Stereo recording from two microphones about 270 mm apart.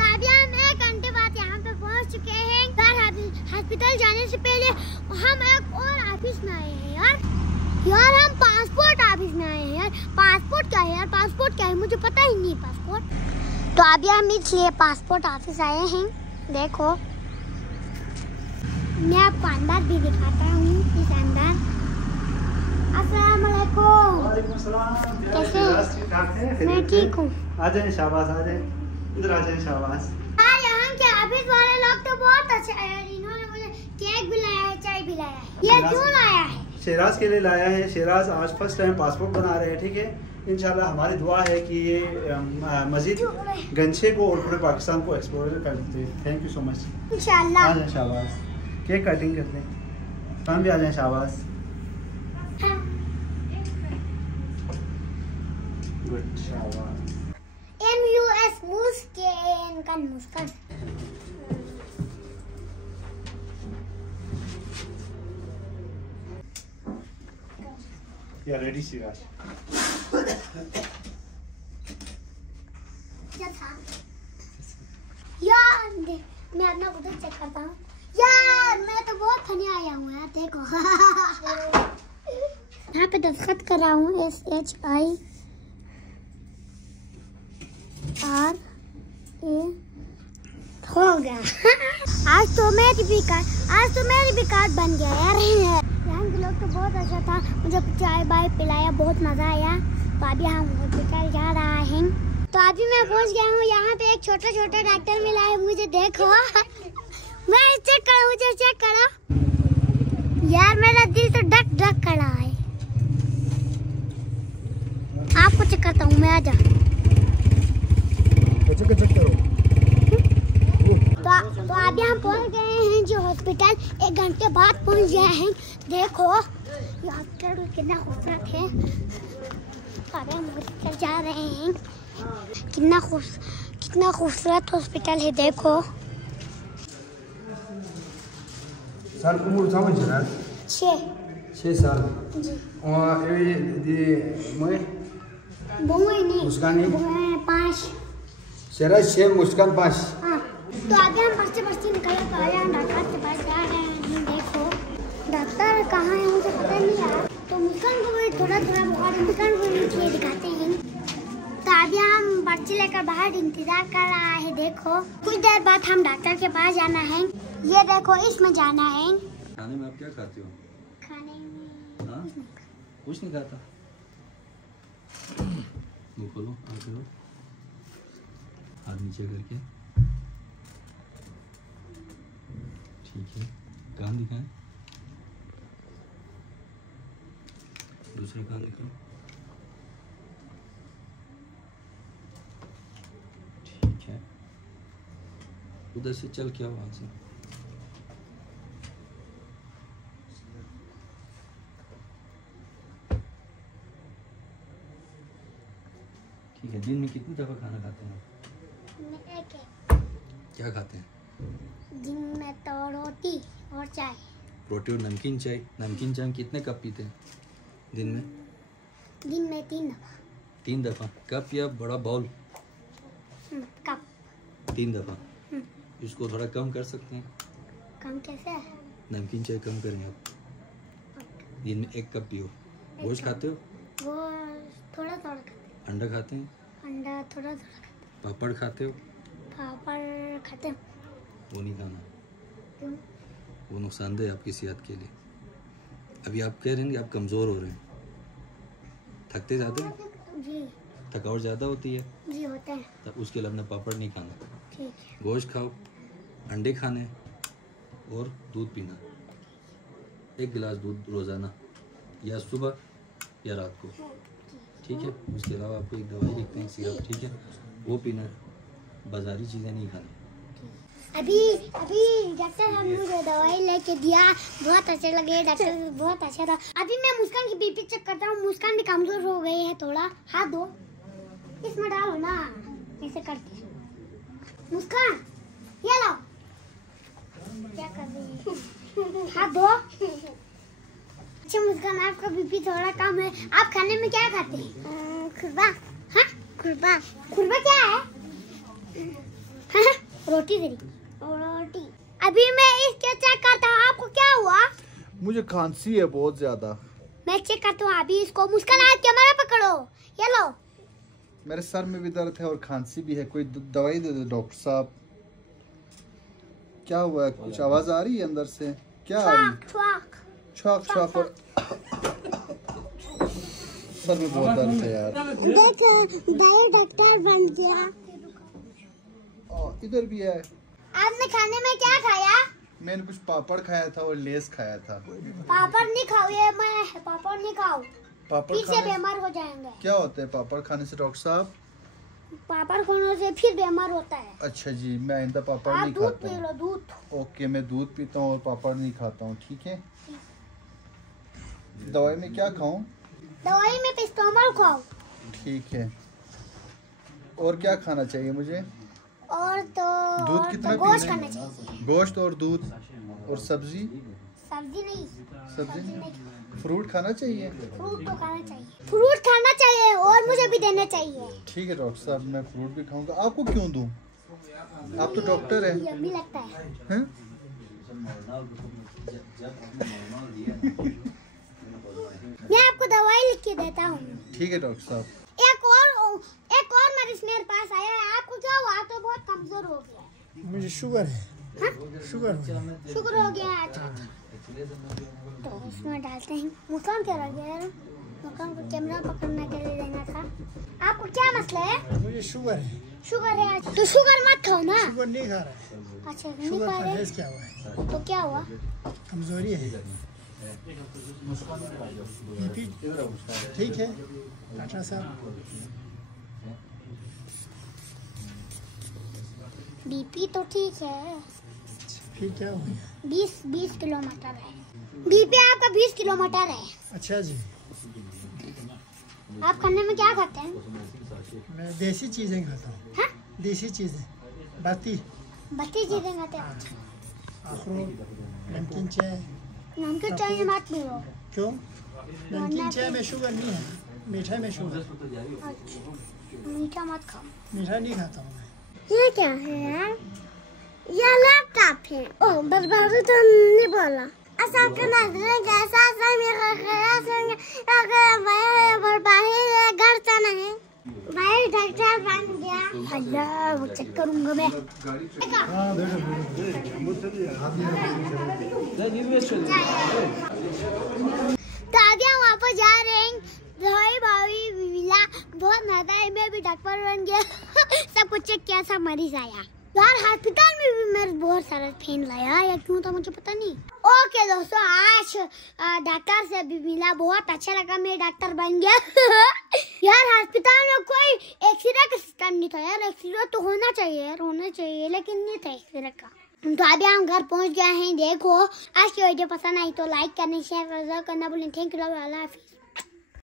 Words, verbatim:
अभी हम एक घंटे बाद यहाँ पे पहुँच चुके हैं। हॉस्पिटल जाने से पहले हम एक और ऑफिस में आए हैं यार। यार हम पासपोर्ट ऑफिस में आए हैं यार। पासपोर्ट क्या है यार? पासपोर्ट क्या है मुझे पता ही नहीं पासपोर्ट। तो अभी हम इसलिए पासपोर्ट ऑफिस आए हैं। देखो मैं आपको अंदर भी दिखाता हूँ। इस अंदर अस्सलाम वालेकुम। वालेकुम सलाम। कैसे? मैं ठीक हूँ। आ जाए शाबाश, आ जाए इधर, आ जाए शाबाश। हाँ यहाँ के ऑफिस वाले लोग तो बहुत अच्छे हैं। इन्होंने मुझे केक भी लाया है, चाय भी लाया है। ये क्यों लाया है? शेराज के लिए लाया है। शेराज आज फर्स्ट टाइम पासपोर्ट बना रहे हैं, ठीक है। इंशाल्लाह हमारी दुआ है कि ये मजीद गंशे को और पूरे पाकिस्तान को एक्सप्लोर कर देते। Thank you so much. इंशाल्लाह आ जाए शाबाश। केक कटिंग कर लें, हम भी आ जाए शाबाश। गुड शाबाश। एम यू एस मुस्कान kan मुस्कान। या रेडी सिराज। क्या था यार? मैं अपना उधर चेक करता हूँ यार। मैं तो बहुत फनी आया हूँ यार। देखो यहाँ पे दस्तखत कर रहा हूँ। S H I R A हो गया। आज तो मेरी भी कार्ड आज तो मेरी भी कार्ड बन गया यार। यहाँ के लोग तो बहुत अच्छा था। मुझे चाय बाय पिलाया, बहुत मजा आया। तो अभी हम हॉस्पिटल जा रहा है। तो अभी मैं पहुँच गया हूँ। यहाँ पे एक छोटा छोटा डॉक्टर मिला है मुझे। देखो मैं चेक करो, मुझे चेक करो यार। मेरा दिल तो धक धक कर रहा है। आपको चेक करता हूँ मैं। आजा चेक चेक करो। तो, तो अभी हम पहुँच गए हैं जो हॉस्पिटल। एक घंटे बाद पहुँच गए हैं। देखो यहाँ पर कितना खूबसूरत है। अभी हम हॉस्पिटल जा रहे हैं। कितना खूब कितना खूबसूरत हॉस्पिटल है। देखो साल की उम्र समझ रहा है। छः छः साल जी। और ये दी मुझे बोंगे नहीं मुस्कान पाँच। शेरा छः मुस्कान पाँच। हाँ तो आगे हम बस्ती बस्ती निकल कर आए हैं। डॉक्टर के पास जा रहे हैं। देखो डॉक्टर कहाँ है मुझे पता नहीं यार। तो मुस्कान को भी थोड़ा थोड़ा बुखार है। मुस्कान को नीचे दिखाते हैं। तो अभी हम बच्चे लेकर बाहर इंतजार कर रहा है। देखो कुछ देर बाद हम डॉक्टर के पास जाना है। ये देखो इसमें जाना है। खाने में आप क्या खाते हो? खाने में हाँ? कुछ नहीं खाता। खोलो हाथ नीचे करके, ठीक है। कान दिखाएं, दूसरा कान दिखाओ, ठीक है। उधर से चल क्या वहां से, ठीक है। दिन में कितनी दफा खाना खाते हैं? एक एक। क्या खाते हैं? दिन में तो रोटी और चाय। रोटी और नमकीन चाय। नमकीन चाय कितने कप पीते हैं दिन में? दिन में तीन दफा। तीन दफा? कप या बड़ा बाउल? कप। तीन दफा। इसको थोड़ा कम कर सकते हैं? कम कैसे? नमकीन चाय कम करें आप। दिन में एक कप पियो। गोश्त खाते हो? वो थोड़ा थोड़ा खाते हैं। अंडा खाते हैं? अंडा थोड़ा थोड़ा खाते हैं। पापड़ खाते हो? पापड़ खाते हैं। वो नहीं खाना। क्यों? वो नुकसानदेह है आपकी सेहत के लिए। अभी आप कह रहे हैं कि आप कमज़ोर हो रहे हैं, थकते ज़्यादा हैं? जी। थकावट ज़्यादा होती है? जी होता है। तब उसके लिए अपना पापड़ नहीं खाना, ठीक है। गोश्त खाओ, अंडे खाने और दूध पीना, एक गिलास दूध रोज़ाना। या सुबह या रात को, ठीक है। उसके अलावा आपको एक दवाई लिखते हैं सिरप, ठीक है, वो पीना है, बाजारी चीज़ें नहीं खानी। अभी अभी डॉक्टर साहब मुझे दवाई लेके दिया, बहुत अच्छा लगे डॉक्टर, बहुत अच्छा था। अभी मैं मुस्कान की बीपी चेक करता हूँ, मुस्कान भी कमजोर हो गई है थोड़ा। हाथ दो, इसमें डालो ना, ऐसे करके। मुस्कान ये लो, क्या कर रही है? हाथ दो। अच्छा मुस्कान, आपका बीपी थोड़ा कम है, आप खाने में क्या खाते हैं? खुरबा। हाँ खुरबा, खुरबा क्या है? हाँ? रोटी दे रोटी। अभी मैं इसके चेक करता हूँ, आपको क्या हुआ? मुझे खांसी है बहुत ज्यादा। मैं चेक करता हूँ अभी इसको। मुस्कान आप कैमरा पकड़ो, ये लो। मेरे सर में भी दर्द है और खांसी भी है, कोई दवाई दे दो डॉक्टर साहब। क्या हुआ है? कुछ आवाज आ रही है अंदर से? क्या आ रही है? छाक छाक और सर में बहुत दर्द है यार। देखो डॉक्टर बन गया। इधर भी है। आपने खाने में क्या खाया? मैंने कुछ पापड़ खाया था और लेस खाया था। पापड़ नहीं खाओ, ये मैं पापड़ नहीं खाओ, पापड़ से बीमार हो जाएंगे। क्या होता है पापड़ खाने से डॉक्टर साहब? पापड़ खाने से फिर बीमार होता है। अच्छा जी, मैं आइंदा पापड़ नहीं खाता। दूध पी लो, दूध। ओके, मैं दूध पीता हूँ और पापड़ नहीं खाता हूँ, ठीक है। दवाई में क्या खाऊं? दवाई में पैरासिटामोल खाओ। ठीक है। और क्या खाना चाहिए मुझे? और तो दूध कितना तो गोश्त खाना चाहिए। गोश्त और दूध और सब्जी? सब्जी नहीं, सब्जी नहीं। फ्रूट खाना चाहिए? फ्रूट तो खाना चाहिए, फ्रूट खाना चाहिए और मुझे भी देना चाहिए। ठीक है डॉक्टर साहब, मैं फ्रूट भी खाऊंगा। आपको क्यों दूं? आप तो डॉक्टर हैं। यम्मी लगता है, हैं? मैं आपको दवाई लिख के देता हूँ। ठीक है डॉक्टर साहब। एक और एक और मरीज मेरे पास आया है, आपको क्या हुआ? तो बहुत कमजोर हो गया। मुझे शुगर है। हाँ? शुगर शुगर हो गया। अच्छा तो इसमें डालते हैं। मुस्कान क्या रह गया? मुस्कान को कैमरा पकड़ने के लिए देना था। आपको क्या मसला है? मुझे शुगर है। शुगर है तो शुगर मत खाओ ना। शुगर नहीं खा रहा है। अच्छा नहीं खा रहे? क्या हुआ है? तो क्या हुआ? कमजोरी है। ठीक है डॉक्टर साहब। बीपी तो ठीक है। फिर क्या हुआ? बीस बीस किलोमीटर है बीपी आपका, बीस किलोमीटर है। अच्छा जी। आप खाने में क्या खाते हैं? मैं देसी चीजें खाता हूँ। हाँ? देसी चीजें, बाती बाती चीजें खाते हैं। अखरोट, नमकीन चाय। नमकीन चाय मत पियो। क्यों? नमकीन चाय में शुगर नहीं है, मीठा में शुगर। अच्छा मीठा मत खाओ। मीठा नहीं खाता हूँ मैं। ये क्या है? ये लैपटॉप है। ओह बर्बादी तो नहीं बोला। असल के नजर कैसा सा मेरा ख्याल से अगर मैं बर्बादी घर से नहीं भाई डॉक्टर बन गया। अल्लाह वो चेक करूँगा मैं। दादियाँ वापस जा रहे हैं। भाई भाई मिला बहुत मजा है। मैं भी डॉक्टर बन गया। सब कुछ चेक किया, सब मरीज आया यार। हॉस्पिटल में भी मेरे बहुत सारा पेन लाया या क्यों था मुझे पता नहीं। ओके दोस्तों, आज डॉक्टर से भी मिला, बहुत अच्छा लगा। मैं डॉक्टर बन गया। यार हॉस्पिटल में कोई एक्सरे का सिस्टम नहीं था यार। एक्सरे तो होना चाहिए यार, होना चाहिए, लेकिन नहीं था एक्सरे का। तो अभी हम घर पहुंच गए हैं। देखो आज की वीडियो पसंद आई तो लाइक करना, शेयर करना भूलें। थैंक यू, अल्लाह हाफिज़।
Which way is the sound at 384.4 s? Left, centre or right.
Right.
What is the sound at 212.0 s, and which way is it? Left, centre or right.
Child singing, centre.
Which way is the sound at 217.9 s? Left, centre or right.
Left.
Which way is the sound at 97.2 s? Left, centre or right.
Centre.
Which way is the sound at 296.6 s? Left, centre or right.
Left.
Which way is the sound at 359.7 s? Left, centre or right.
Right.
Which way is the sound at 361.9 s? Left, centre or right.
Right.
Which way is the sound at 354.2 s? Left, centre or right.
Right.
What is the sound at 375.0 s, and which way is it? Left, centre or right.
Speech, right.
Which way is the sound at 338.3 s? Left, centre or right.
Right.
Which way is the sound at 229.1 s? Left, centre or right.
Left.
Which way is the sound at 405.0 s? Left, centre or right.
Right.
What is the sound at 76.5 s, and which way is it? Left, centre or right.
A child's voice, right.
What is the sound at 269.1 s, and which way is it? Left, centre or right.
A man's voice, left.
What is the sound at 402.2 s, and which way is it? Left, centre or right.
Speech, right.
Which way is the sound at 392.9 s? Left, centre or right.
Right.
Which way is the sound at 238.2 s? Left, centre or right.
Left.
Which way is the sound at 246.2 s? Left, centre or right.
Left.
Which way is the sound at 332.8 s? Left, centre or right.
Right.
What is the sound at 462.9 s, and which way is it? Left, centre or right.
A woman's voice, centre.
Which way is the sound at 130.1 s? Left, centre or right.
Centre.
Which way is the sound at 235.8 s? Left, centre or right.
Left.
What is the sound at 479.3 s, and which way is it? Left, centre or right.
A child's voice, centre.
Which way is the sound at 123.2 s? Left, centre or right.
Left.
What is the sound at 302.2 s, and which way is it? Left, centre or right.
A woman's voice, centre.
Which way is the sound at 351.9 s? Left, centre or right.
Right.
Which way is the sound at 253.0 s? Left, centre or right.
Left.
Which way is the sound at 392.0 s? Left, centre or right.
Right.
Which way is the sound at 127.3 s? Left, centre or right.
Right.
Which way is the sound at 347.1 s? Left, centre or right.
Right.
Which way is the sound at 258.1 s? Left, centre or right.
Left.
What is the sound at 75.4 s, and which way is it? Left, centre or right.
Child singing, right.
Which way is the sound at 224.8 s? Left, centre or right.
Left.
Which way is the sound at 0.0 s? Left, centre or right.
Centre.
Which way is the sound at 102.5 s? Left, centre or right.
Centre.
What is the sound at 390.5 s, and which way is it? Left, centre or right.
A child's voice, right.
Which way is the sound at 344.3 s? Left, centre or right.
Right.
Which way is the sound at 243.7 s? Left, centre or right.
Left.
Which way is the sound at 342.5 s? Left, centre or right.
Right.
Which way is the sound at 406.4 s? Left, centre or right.
Right.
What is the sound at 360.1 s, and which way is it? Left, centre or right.
Speech, right.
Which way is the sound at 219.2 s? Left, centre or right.
Centre.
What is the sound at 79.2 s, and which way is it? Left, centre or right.
A child's voice, centre.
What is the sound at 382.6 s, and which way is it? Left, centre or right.
A child's voice, right.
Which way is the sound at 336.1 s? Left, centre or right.
Right.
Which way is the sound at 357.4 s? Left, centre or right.
Right.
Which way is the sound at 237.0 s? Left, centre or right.
Centre.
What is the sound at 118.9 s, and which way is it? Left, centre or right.
Speech, right.